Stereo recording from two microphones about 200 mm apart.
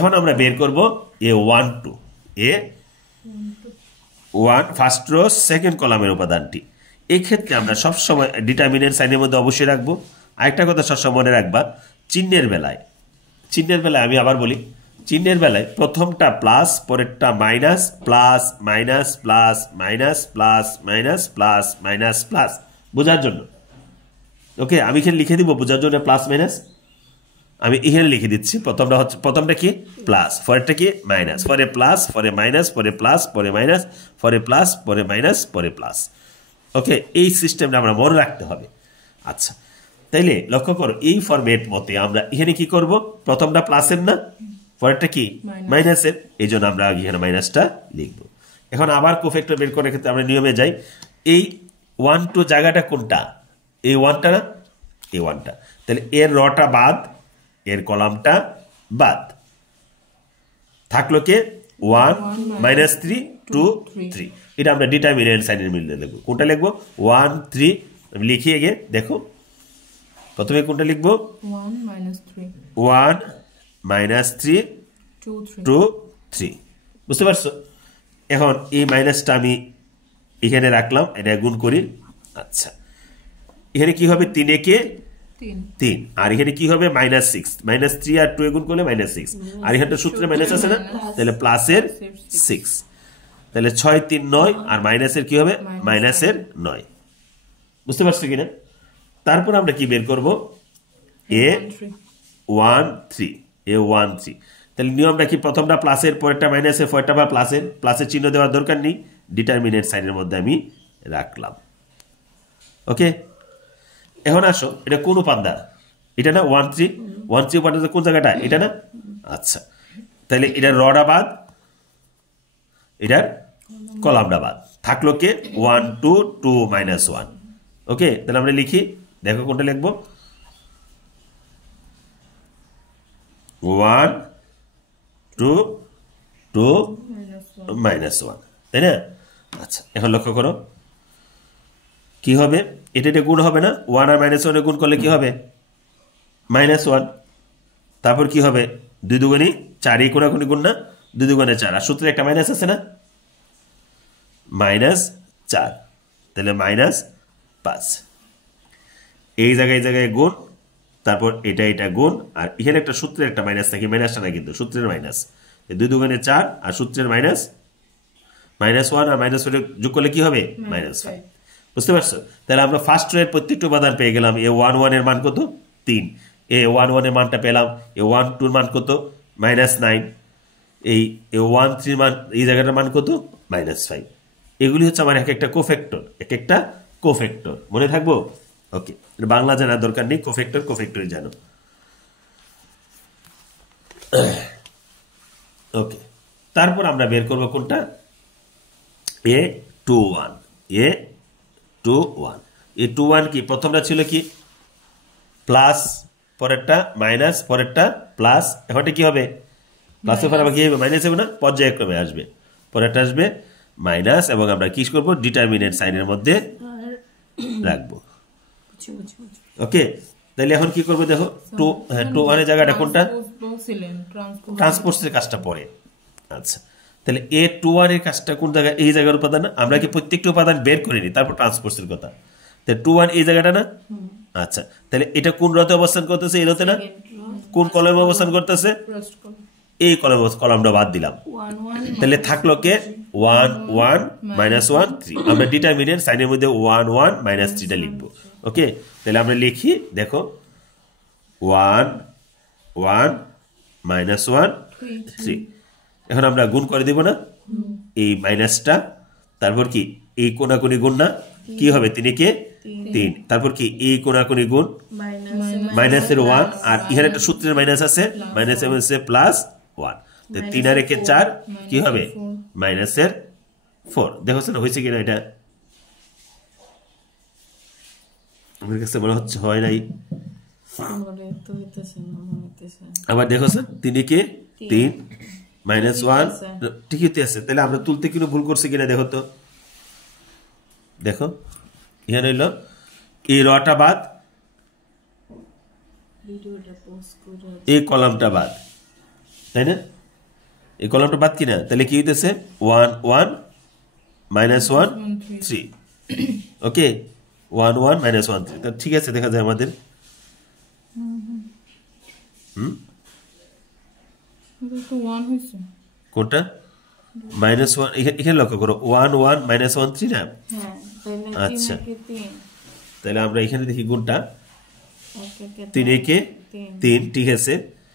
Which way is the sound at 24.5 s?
45° left (ahead or behind).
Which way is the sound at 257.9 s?
55° left (ahead or behind).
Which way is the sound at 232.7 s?
55° left (ahead or behind).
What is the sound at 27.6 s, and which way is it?
Speech, 50° left (ahead or behind).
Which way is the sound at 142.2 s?
45° left (ahead or behind).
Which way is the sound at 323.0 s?
50° left (ahead or behind).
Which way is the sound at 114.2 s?
50° left (ahead or behind).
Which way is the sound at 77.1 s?
40° left (ahead or behind).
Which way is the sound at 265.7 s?
50° left (ahead or behind).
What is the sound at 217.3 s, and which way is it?
Hiccup, 30° right (ahead or behind).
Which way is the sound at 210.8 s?
50° left (ahead or behind).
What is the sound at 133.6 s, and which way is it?
Speech, 55° left (ahead or behind).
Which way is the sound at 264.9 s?
45° right (ahead or behind).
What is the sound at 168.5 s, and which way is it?
A man's voice, 55° left (ahead or behind).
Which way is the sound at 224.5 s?
50° left (ahead or behind).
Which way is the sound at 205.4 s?
50° left (ahead or behind).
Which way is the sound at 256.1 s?
55° left (ahead or behind).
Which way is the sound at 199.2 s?
55° left (ahead or behind).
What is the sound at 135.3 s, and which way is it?
A man's voice, 55° left (ahead or behind).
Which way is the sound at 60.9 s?
50° left (ahead or behind).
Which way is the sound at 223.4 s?
50° right (ahead or behind).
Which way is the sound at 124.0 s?
50° left (ahead or behind).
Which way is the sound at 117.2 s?
45° left (ahead or behind).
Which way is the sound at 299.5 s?
40° left (ahead or behind).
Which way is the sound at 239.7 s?
50° left (ahead or behind).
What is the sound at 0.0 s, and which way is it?
Speech, 45° left (ahead or behind).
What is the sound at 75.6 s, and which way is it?
Speech, 55° left (ahead or behind).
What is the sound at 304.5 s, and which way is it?
Speech, 50° left (ahead or behind).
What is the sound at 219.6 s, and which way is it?
Speech, 50° left (ahead or behind).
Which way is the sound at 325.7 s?
55° left (ahead or behind).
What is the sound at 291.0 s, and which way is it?
Speech, 50° left (ahead or behind).